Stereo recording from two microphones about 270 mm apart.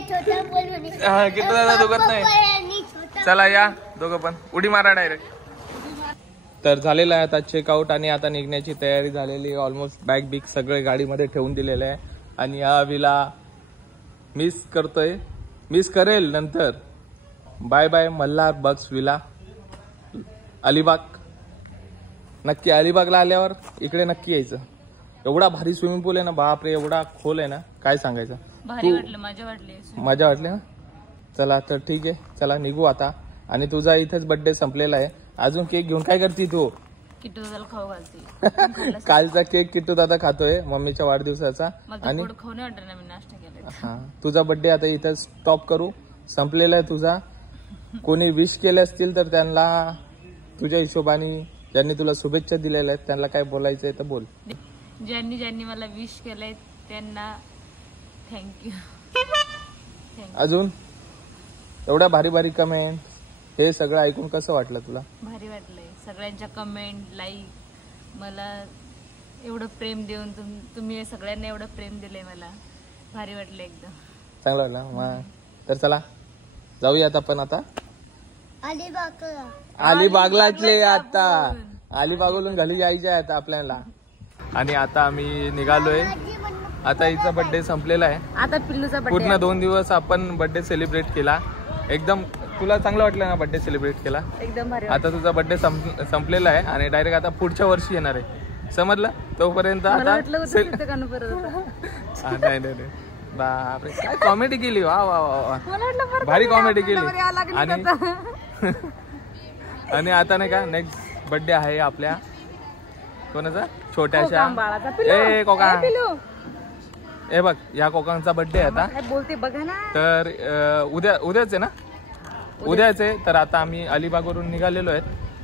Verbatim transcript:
हा किट्टू दादा दुखत नाही. चला या दोघं पण उडी मारा डायरेक्ट. तर झालेलं आहे आता चेकआउट आणि आता निघण्याची तयारी झालेली. ऑलमोस्ट बॅग बिग सगळे गाडीमध्ये ठेवून दिलेले आहे आणि या अभिला मिस करतोय, मिस करेल नंतर. बाय बाय मल्हार बक्स विला अलिबाग. नक्की अलिबागला आल्यावर इकडे नक्की यायचं. एवढा भारी स्विमिंग पूल आहे ना, बापरे एवढा खोल आहे ना, काय सांगायचं. भारी वाटलं, मजा वाटली, मजा वाटली ना. चला तर ठीक आहे, चला निघू आता. आणि तुझा इथेच बर्थडे संपलेला आहे. अजून केक घेऊन काय करती तू? किट्टू दादा खाऊ घालते. कालचा केक किट्टू दादा खातोय मम्मीच्या वाढदिवसाचा. आणि हा तुझा बर्थडे आता इथं स्टॉप करू, संपलेला आहे तुझा. कोणी विश केले असतील तर त्यांना तुझ्या हिशोबाने ज्यांनी तुला शुभेच्छा दिलेल्या आहेत त्यांना काय बोलायचंय तर बोल. ज्यांनी ज्यांनी मला विश केलंय त्यांना थँक्यू. अजून एवढ्या भारी भारी कमेंट हे सगळं ऐकून कसं वाटलं तुला? भारी वाटलंय. सगळ्यांच्या कमेंट लाईक, मला एवढं प्रेम देऊन तुम्ही सगळ्यांना एवढं प्रेम दिलंय मला, भारी वाटलं एकदम. चांगलं वाटलं. तर चला जाऊया आपण आता अलिबागला. अलिबागलाचले आता अलिबागवरून घरी जायचं आहे आता आपल्याला. आणि आता आम्ही निघालोय. आता हिचा बर्थडे संपलेला आहे. आता पिल्लूचा पूर्ण दोन दिवस आपण बर्थडे सेलिब्रेट केला. एकदम तुला चांगलं वाटलं ना बर्थडे सेलिब्रेट केला? एकदम भारी. आता तुझा बर्थडे संपलेला आहे आणि डायरेक्ट आता पुढच्या वर्षी येणार आहे, समजलं? तोपर्यंत आता नाही नाही बापरे काय कॉमेडी केली. वा वा वा भारी कॉमेडी केली. आणि आणि आता नाही का नेक्स्ट बर्थडे आहे आपल्या कोणाचा? छोट्याशा ए कोका. हे बघ या कोकांचा बर्थडे आहे आता. बोलते बघा ना. तर उद्या उद्याच आहे ना, उद्याच आहे. तर आता आम्ही अलिबागवरून निघालेलो आहेत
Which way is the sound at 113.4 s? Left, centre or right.
Centre.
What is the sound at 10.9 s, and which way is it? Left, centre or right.
A man's voice, right.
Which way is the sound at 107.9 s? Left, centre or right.
Centre.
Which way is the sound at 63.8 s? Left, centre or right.
Centre.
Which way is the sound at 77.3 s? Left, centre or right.
Centre.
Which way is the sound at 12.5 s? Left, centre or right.
Right.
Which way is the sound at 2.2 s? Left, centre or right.
Left.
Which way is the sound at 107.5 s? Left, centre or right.
Centre.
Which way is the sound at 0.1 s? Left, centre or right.
Centre.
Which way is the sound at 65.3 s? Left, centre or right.
Centre.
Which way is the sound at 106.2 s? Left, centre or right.
Centre.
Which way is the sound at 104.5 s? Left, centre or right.
Centre.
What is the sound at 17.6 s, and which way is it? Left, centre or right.
A man's voice, right.